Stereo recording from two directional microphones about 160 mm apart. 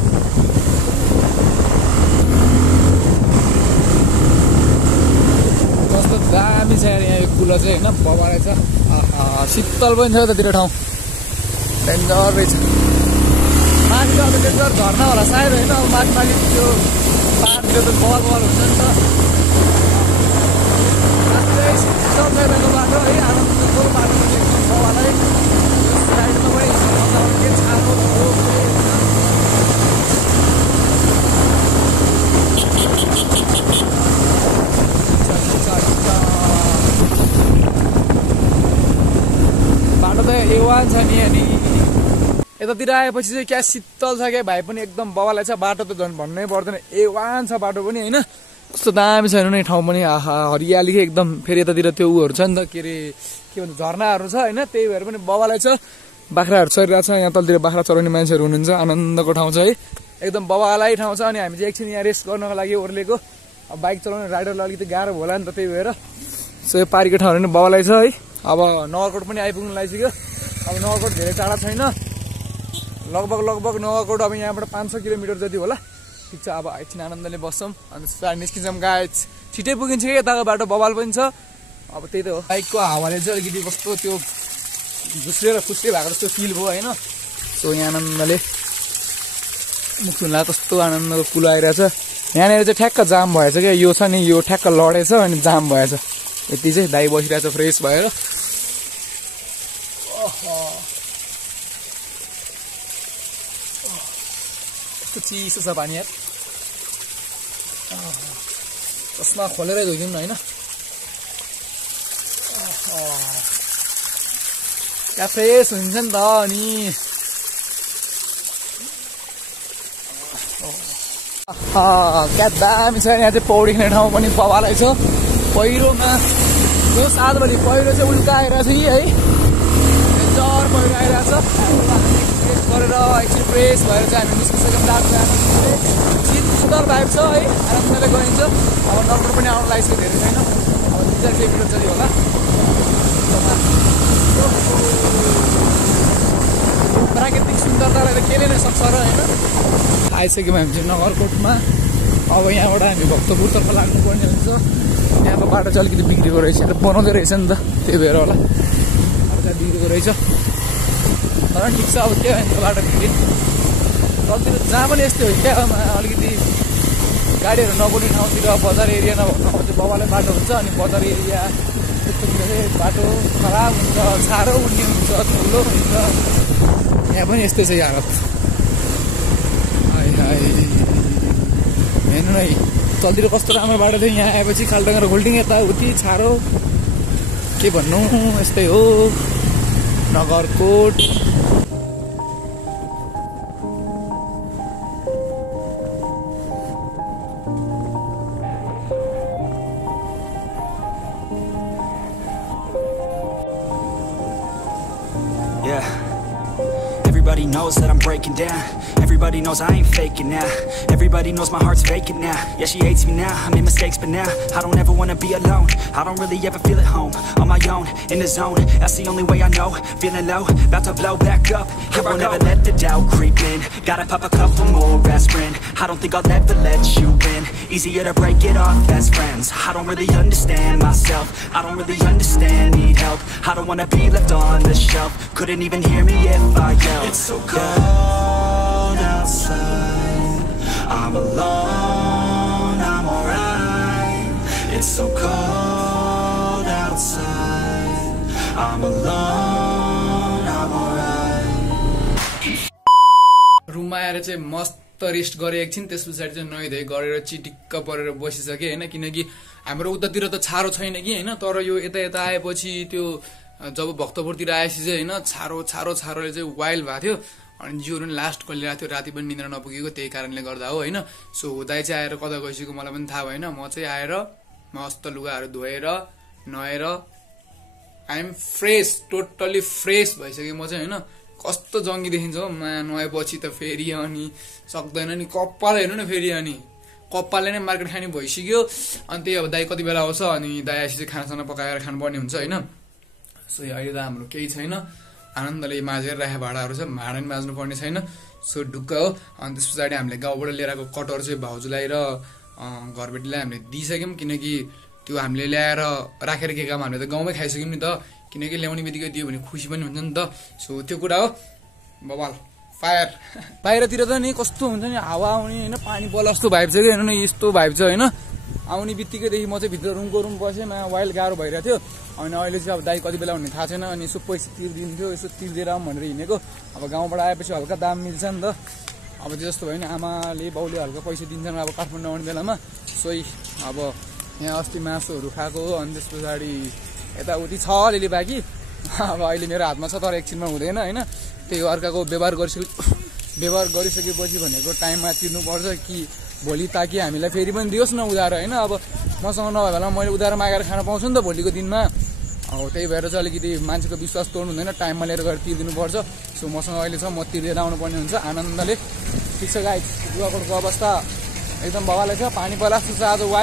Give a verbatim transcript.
कस्तो दामी छ यार यहाँ यो कुलो चाहिँ हैन बबारे छ आहा शीतल पनि छ त्यतिर ठाउँ डेन्जर रहेछ माथि त अब डेन्जर झर्ना होला सायद हैन अब माथि माथि त्यो पाहाडतिर त बल बल हुन्छ नि त आजै शीतल जग्गाको बाटो है आनन्दको बाटो पनि एकदम बबालाई साइडमा पनि के छानो बाटो त एवान छ नि अनि यतातिर आएपछि चाहिँ क्या शीतल छ क्या भाइ पनि एकदम बबालाई छ बाटो त झन् भन्नै पर्दैन एवान छ बाटो पनि हैन कस्तो दामी छ हेर्नु नि ठाउँ पनि आहा हरियाली एकदम फेरि यतातिर त्यो उहरू छ नि त के अरे के भन्छ झरनाहरू छ हैन त्यही भएर पनि बबालाई छ बाख्राहरू चरिरहेको छ यहाँ तलतिर बाख्रा चराउने मान्छेहरू हुनुहुन्छ आनन्दको ठाउँ छ है एकदम बबालाई ठाउँ छ अनि हामी चाहिँ एकछिन यहाँ रेस्ट गर्नको लागि ओर्लेको अब बाइक चलाउने राइडरलाई अलिकति गाह्रो होला नि त त्यही भएर सो यो पारीको ठाउँहरू पनि बबालाई छ है अब नगरकोट पनि आइपुग्नु लागिसक्यो अब नगरकोट धेरै टाढा छैन लगभग लगभग नगरकोट अब यहाँबाट पाँच छ किलोमिटर जति होला ठिक छ अब एकछिन आनन्दले बस्छौँ अनि निस्किन्छौँ गाई छिटै पुगिन्छ कि यताको बाटो बबाल पनि छ अब त्यही त हो बाइकको हावाले चाहिँ अलिकति कस्तो त्यो झुस्रेर खुस्रे भएको जस्तो फिल भयो होइन सो यहाँ आनन्दले मुख धुला कस्तो आनन्दको कुलो आइरहेछ यहाँनिर चाहिँ ठ्याक्क जाम भएछ क्या यो छ नि यो ठ्याक्क लडेछ अनि जाम भएछ यति चाहिँ दाइ बसिरहेछ फ्रेस भएर कस्तो चिसो छ पानी यार चस्मा खोलेरै धोइदिउँ न होइन क्या फ्रेस हुन्छ नि त अनि क्या दामी छ यहाँ चाहिँ पौडी खेल्ने ठाउँ पनि बबालै छ पहिरोमा जो सातभरि पहिरो चाहिँ उल्का आइरहेको छ कि है जर पहिरो आइरहेको छ गरेर एकछिन फ्रेस भएर चाहिँ हामी निस्किसक्यौँ दार्जिलिङ शीतल भाइब छ है आरामले गइन्छ अब नगरकोट पनि आउनु लागिसक्यो धेरै छैन अब दुई चार किलोमिटर जति होला प्राकृतिक सुन्दरतालाई त केले नै सक्छ र होइन आइसक्यौँ हामी चाहिँ नगरकोटमा अब यहाँबाट हामी भक्तपुरतर्फ लाग्नुपर्ने हुन्छ यहाँको बाटो चाहिँ अलिकति बिग्रेको रहेछ बनाउँदै रहेछ नि त त्यही भएर होला बाटो चाहिँ बिग्रेको रहेछ तर ठिक छ अब के भयो बाटो बिग्रे तलतिर जहाँ पनि यस्तै हो क्या अलिकति गाडीहरू नबोल्ने ठाउँतिर बजार एरिया नभएको ठाउँमा चाहिँ बबाले बाटो हुन्छ अनि बजार एरिया त्यस्तोतिर चाहिँ बाटो खराब हुन्छ छारो उड्ने हुन्छ ठुलो हुन्छ यहाँ पनि यस्तै छ हालत हेर्नु नै तलतिर कस्तो राम्रो बाटो थियो यहाँ आएपछि खाल्टाङ्गर होल्डिङ यताउति छारो के भन्नु यस्तै हो Nagarkot Yeah. Everybody knows that I'm breaking down. Everybody knows I ain't faking now. Everybody knows my heart's vacant now. Yeah, she hates me now, I made mistakes but now I don't ever wanna be alone. I don't really ever feel at home. On my own, in the zone, that's the only way I know. Feeling low, about to blow back up. Here I won't ever let the doubt creep in. Gotta pop a couple more aspirin. I don't think I'll ever let you in. Easier to break it off best friends. I don't really understand myself. I don't really understand, need help. I don't wanna be left on the shelf. Couldn't even hear me if I yelled. It's so cold outside, I'm alone, I'm alright. It's so cold outside, I'm alone, I'm alright. रुममा आएर चाहिँ मस्त rest गरे एकछिन, त्यसपछि चाहिँ नुहाइधुवाइ गरेर चिटिक्क परेर बसिसके हैन, किनकि हाम्रो उतातिर त छारो छैन कि हैन, तर यो यता यता आएपछि त्यो जब भक्तपुरतिर आएपछि चाहिँ हैन छारो छारो छारोले चाहिँ वाइल्ड भएको थियो अनि जिउहरु पनि लास्ट कलिरहेको थियो, राति पनि निद्रा नपुगेको त्यही कारणले गर्दा हो हैन। सो दाइ चाहिँ आएर कता गइसक्यो मलाई पनि थाहा भएन। म चाहिँ आएर मस्त लुगाहरु धोएर नुहाएर I am fresh, totally fresh भइसके म चाहिँ हैन। कस्तो जंगी देखिन्छ हो म नुहाएपछि त फेरि अनि सक्दैन नि, कपाल हेर्नु न फेरि अनि कपालले नै मार्केट खानी भइसक्यो। अनि त्यही अब दाइ कति बेला आउँछ अनि दाइ आएपछि खानासाना पकाएर खानुपर्ने हुन्छ हैन। सो अहिले त हाम्रो केही छैन, आनन्दले माझेर राखेको भाडाहरु छ, भाडा नि माझ्नु पर्ने छैन। सो ढुक्क हो। अनि त्यस पछाडि हामीले गाउँबाट लिएर आएको कटर चाहिँ भाउजूलाई र घरबेटीलाई हामीले दिइसक्यौं, किनकि त्यो हामीले ल्याएर राखेर के काम हामीले त गाउँमै खाइसक्यौं नि त, किनकि ल्याउने बित्तिकै दियो भने खुसी पनि हुन्छ नि त। सो त्यो कुरा हो। बबाल फायर बाहिरतिर त नि कस्तो हुन्छ नि, हावा आउने हैन, पानी पर्ला जस्तो भाइब छ के हैन, यस्तो भाइब छ हैन। आउने बित्तिकैदेखि म चाहिँ भित्र रुमको रुम बसेँ, मा वाइल्ड गाह्रो भइरहेको थियो। अनि अहिले चाहिँ अब दाइ कति बेला हुने थाहा छैन, अनि यसो पैसा तिर्दिन्थ्यो, यसो तिर्दिएर आऊँ भनेर हिँडेको। अब गाउँबाट आएपछि हल्का दाम मिल्छ नि त, अब जस्तो भयो नि आमाले बाउले हल्का पैसा दिन्छन् अब काठमाडौँ आउने बेलामा। सोही अब यहाँ अस्ति मासुहरू खाएको, अनि त्यस पछाडि यताउति छ अलिअलि बाँकी, अब अहिले मेरो हातमा छ तर एकछिनमा हुँदैन हैन। त्यही अर्काको व्यवहार गरिसके व्यवहार गरिसकेपछि भनेको टाइममा तिर्नुपर्छ कि भोलि ताकि हामीलाई फेरि पनि दियोस् न उधार हैन। अब मसँग नभए बेला मैले उधार मागेर खान पाउँछु नि त भोलिको दिनमा। अब त्यही भएर चाहिँ अलिकति मान्छेको विश्वास तोड्नु हुँदैन, टाइममा लिएर गएर तिर्दिनुपर्छ। सो मसँग अहिले छ, म तिर्दिएर आउनुपर्ने हुन्छ आनन्दले। ठिक छ गाइस, दुवाकोटको अवस्था एकदम बवालै छ, पानी पर्ला जस्तो छ आज।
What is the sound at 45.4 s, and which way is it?
Speech, centre (ahead or behind).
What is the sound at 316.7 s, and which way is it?
Speech, 15° left (ahead or behind).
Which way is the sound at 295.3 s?
Centre (ahead or behind).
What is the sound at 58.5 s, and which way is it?
Speech, 45° left (ahead or behind).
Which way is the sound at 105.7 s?
30° right (ahead or behind).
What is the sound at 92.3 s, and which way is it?
Speech, 5° left (ahead or behind).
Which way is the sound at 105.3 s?
15° right (ahead or behind).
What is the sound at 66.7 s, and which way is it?
A man's voice, 15° left (ahead or behind).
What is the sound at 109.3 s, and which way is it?
Speech, 15° right (ahead or behind).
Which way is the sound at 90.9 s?
5° left (ahead or behind).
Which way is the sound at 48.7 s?
Centre (ahead or behind).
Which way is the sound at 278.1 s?
Centre (ahead or behind).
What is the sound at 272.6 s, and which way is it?
Speech, centre (ahead or behind).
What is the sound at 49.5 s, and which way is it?
A man's voice, 15° left (ahead or behind).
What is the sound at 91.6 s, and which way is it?
Speech, 20° left (ahead or behind).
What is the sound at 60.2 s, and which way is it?
Speech, 5° right (ahead or behind).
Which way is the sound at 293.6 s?
10° left (ahead or behind).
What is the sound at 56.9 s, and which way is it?
A man's voice, 40° left (ahead or behind).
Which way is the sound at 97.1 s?
Centre (ahead or behind).